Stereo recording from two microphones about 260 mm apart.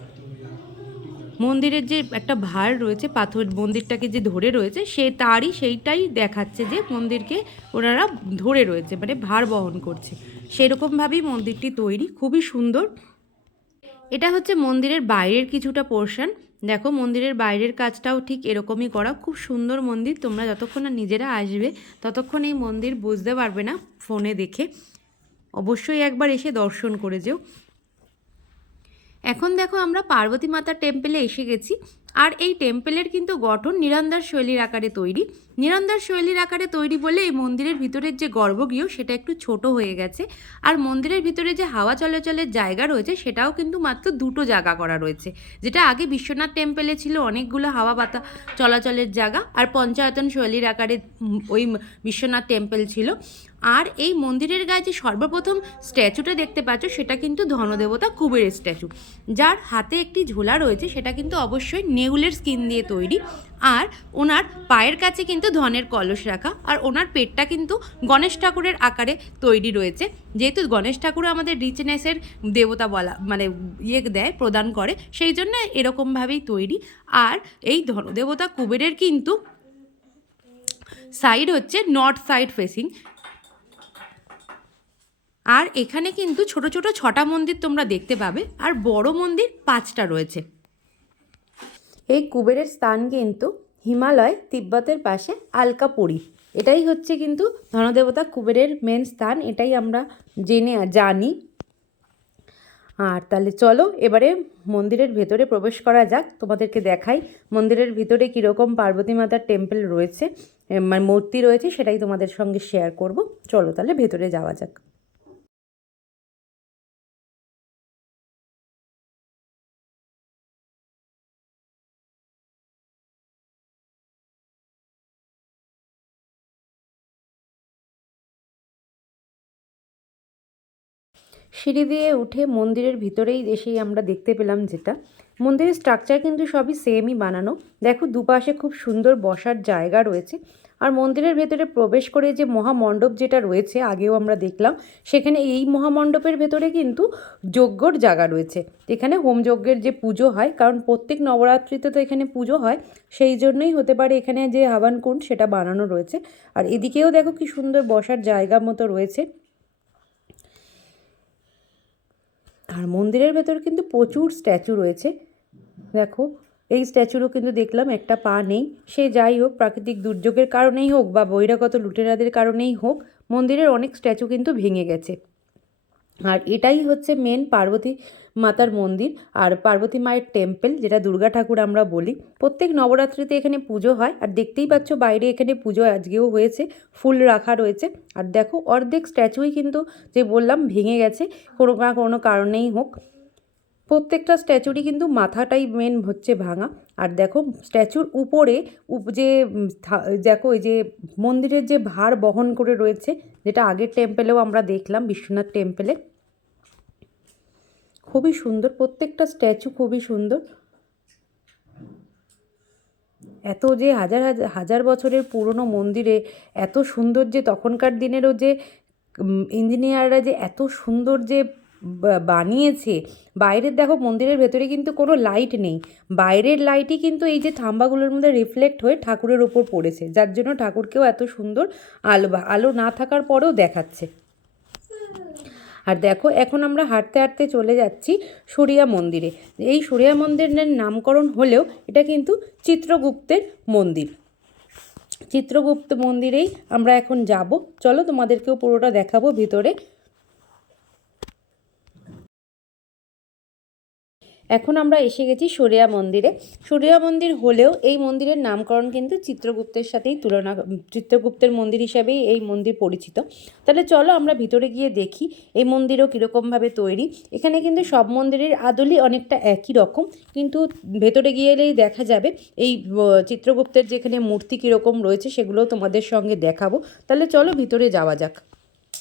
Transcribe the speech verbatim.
মন্দিরের যে একটা ভার রয়েছে, পাথর মন্দিরটাকে যে ধরে রয়েছে, সে তারই সেইটাই দেখাচ্ছে যে মন্দিরকে ওনারা ধরে রয়েছে, মানে ভার বহন করছে। সেরকমভাবেই মন্দিরটি তৈরি, খুবই সুন্দর। এটা হচ্ছে মন্দিরের বাইরের কিছুটা পোর্শন। দেখো মন্দিরের বাইরের কাজটাও ঠিক এরকমই করা, খুব সুন্দর মন্দির। তোমরা যতক্ষণ না নিজেরা আসবে ততক্ষণ এই মন্দির বুঝতে পারবে না ফোনে দেখে। অবশ্যই একবার এসে দর্শন করে যেও। এখন দেখো আমরা পার্বতী মাতার টেম্পেলে এসে গেছি। আর এই টেম্পেলের কিন্তু গঠন নিরন্তর শৈলীর আকারে তৈরি। নিরন্তর শৈলীর আকারে তৈরি বলে এই মন্দিরের ভিতরের যে গর্ভগৃহ সেটা একটু ছোট হয়ে গেছে। আর মন্দিরের ভিতরে যে হাওয়া চলাচলের জায়গা রয়েছে সেটাও কিন্তু মাত্র দুটো জায়গা করা রয়েছে, যেটা আগে বিশ্বনাথ টেম্পেলে ছিল অনেকগুলো হাওয়া বাতা চলাচলের জায়গা, আর পঞ্চায়তন শৈলীর আকারে ওই বিশ্বনাথ টেম্পেল ছিল। আর এই মন্দিরের গায়ে যে সর্বপ্রথম স্ট্যাচুটা দেখতে পাচ্ছ সেটা কিন্তু ধনদেবতা কুবেরের স্ট্যাচু, যার হাতে একটি ঝোলা রয়েছে, সেটা কিন্তু অবশ্যই নেউলের স্কিন দিয়ে তৈরি। আর ওনার পায়ের কাছে কিন্তু ধনের কলস রাখা, আর ওনার পেটটা কিন্তু গণেশ ঠাকুরের আকারে তৈরি রয়েছে। যেহেতু গণেশ ঠাকুর আমাদের রিচনেসের দেবতা বলা মানে ইয়ে দেয় প্রদান করে, সেই জন্য এরকমভাবেই তৈরি। আর এই ধনদেবতা কুবেরের কিন্তু সাইড হচ্ছে নর্থ সাইড ফেসিং। আর এখানে কিন্তু ছোট ছোট ছটা মন্দির তোমরা দেখতে পাবে, আর বড় মন্দির পাঁচটা রয়েছে। এই কুবেরের স্থান কিন্তু হিমালয় তিব্বতের পাশে আলকাপুরি, এটাই হচ্ছে কিন্তু ধনদেবতা কুবেরের মেন স্থান, এটাই আমরা জেনে জানি। আর তাহলে চলো এবারে মন্দিরের ভেতরে প্রবেশ করা যাক, তোমাদেরকে দেখাই মন্দিরের ভিতরে কীরকম পার্বতী মাতার টেম্পল রয়েছে, মানে মূর্তি রয়েছে, সেটাই তোমাদের সঙ্গে শেয়ার করব। চলো তাহলে ভেতরে যাওয়া যাক। সিঁড়ি দিয়ে উঠে মন্দিরের ভিতরেই এসেই আমরা দেখতে পেলাম যেটা মন্দিরের স্ট্রাকচার কিন্তু সবই সেমই বানানো। দেখো দুপাশে খুব সুন্দর বসার জায়গা রয়েছে। আর মন্দিরের ভেতরে প্রবেশ করে যে মহামণ্ডপ যেটা রয়েছে, আগেও আমরা দেখলাম, সেখানে এই মহামণ্ডপের ভেতরে কিন্তু যজ্ঞর জায়গা রয়েছে, এখানে হোমযজ্ঞের যে পুজো হয়, কারণ প্রত্যেক নবরাত্রিতে তো এখানে পুজো হয়, সেই জন্যই হতে পারে এখানে যে হাবান কুণ্ড সেটা বানানো রয়েছে। আর এদিকেও দেখো কি সুন্দর বসার জায়গা মতো রয়েছে। আর মন্দিরের ভেতর কিন্তু প্রচুর স্ট্যাচু রয়েছে। দেখো এই স্ট্যাচুরও কিন্তু দেখলাম একটা পা নেই। সে যাই হোক, প্রাকৃতিক দুর্যোগের কারণেই হোক বা বহিরাগত লুটেরাদের কারণেই হোক, মন্দিরের অনেক স্ট্যাচু কিন্তু ভেঙে গেছে। আর এটাই হচ্ছে মেন পার্বতী মাতার মন্দির আর পার্বতী মায়ের টেম্পল, যেটা দুর্গা ঠাকুর আমরা বলি। প্রত্যেক নবরাত্রিতে এখানে পুজো হয়। আর দেখতেই পাচ্ছ বাইরে এখানে পুজো আজকেও হয়েছে, ফুল রাখা রয়েছে। আর দেখো অর্ধেক স্ট্যাচুই কিন্তু যে বললাম ভেঙে গেছে কোনো না কোনো কারণেই হোক। প্রত্যেকটা স্ট্যাচুরই কিন্তু মাথাটাই মেন হচ্ছে ভাঙা। আর দেখো স্ট্যাচুর উপরে যে দেখো এই যে মন্দিরের যে ভার বহন করে রয়েছে, যেটা আগের টেম্পেলেও আমরা দেখলাম বিশ্বনাথ টেম্পেলে, খুবই সুন্দর। প্রত্যেকটা স্ট্যাচু খুবই সুন্দর। এত যে হাজার হাজার হাজার বছরের পুরনো মন্দিরে এত সুন্দর, যে তখনকার দিনেরও যে ইঞ্জিনিয়াররা যে এত সুন্দর যে বানিয়েছে। বাইরের দেখো মন্দিরের ভেতরে কিন্তু কোনো লাইট নেই, বাইরের লাইটই কিন্তু এই যে থাম্বাগুলোর মধ্যে রিফ্লেক্ট হয়ে ঠাকুরের ওপর পড়েছে, যার জন্য ঠাকুরকেও এত সুন্দর আলো আলো না থাকার পরেও দেখাচ্ছে। আর দেখো এখন আমরা হাঁটতে হাঁটতে চলে যাচ্ছি সূরিয়া মন্দিরে। এই সূরিয়া মন্দিরের নামকরণ হলেও এটা কিন্তু চিত্রগুপ্তের মন্দির। চিত্রগুপ্ত মন্দিরেই আমরা এখন যাব। চলো তোমাদেরকেও পুরোটা দেখাবো ভিতরে। এখন আমরা এসে গেছি সূরিয়া মন্দিরে। সূরিয়া মন্দির হলেও এই মন্দিরের নামকরণ কিন্তু চিত্রগুপ্তের সাথেই তুলনা, চিত্রগুপ্তের মন্দির হিসাবেই এই মন্দির পরিচিত। তাহলে চলো আমরা ভিতরে গিয়ে দেখি এই মন্দিরও কীরকমভাবে তৈরি। এখানে কিন্তু সব মন্দিরের আদলই অনেকটা একই রকম, কিন্তু ভেতরে গিয়ে এলেই দেখা যাবে এই চিত্রগুপ্তের যেখানে মূর্তি কীরকম রয়েছে সেগুলোও তোমাদের সঙ্গে দেখাবো। তাহলে চলো ভিতরে যাওয়া যাক।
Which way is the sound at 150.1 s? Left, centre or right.
Centre.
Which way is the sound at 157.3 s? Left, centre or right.
Centre.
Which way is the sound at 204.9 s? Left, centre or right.
Centre.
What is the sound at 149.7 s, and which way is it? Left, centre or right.
Speech, centre.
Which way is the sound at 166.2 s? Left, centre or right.
Centre.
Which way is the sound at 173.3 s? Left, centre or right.
Centre.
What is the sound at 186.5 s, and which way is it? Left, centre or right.
A woman's voice, centre.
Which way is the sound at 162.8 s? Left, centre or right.
Centre.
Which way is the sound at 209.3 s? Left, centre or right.
Centre.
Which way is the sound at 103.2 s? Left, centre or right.
Centre.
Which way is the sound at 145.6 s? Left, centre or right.
Centre.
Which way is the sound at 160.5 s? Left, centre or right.
Right.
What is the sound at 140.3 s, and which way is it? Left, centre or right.
A woman's voice, centre.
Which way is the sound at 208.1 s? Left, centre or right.
Centre.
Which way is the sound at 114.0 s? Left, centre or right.
Centre.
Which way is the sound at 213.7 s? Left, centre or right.
Centre.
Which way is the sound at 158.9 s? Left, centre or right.
Right.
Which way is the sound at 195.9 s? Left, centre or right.
Centre.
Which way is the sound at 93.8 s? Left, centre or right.
Centre.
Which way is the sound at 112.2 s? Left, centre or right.
Centre.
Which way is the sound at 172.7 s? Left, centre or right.
Centre.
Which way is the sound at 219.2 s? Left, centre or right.
Centre.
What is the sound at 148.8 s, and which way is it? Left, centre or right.
A woman's voice, centre.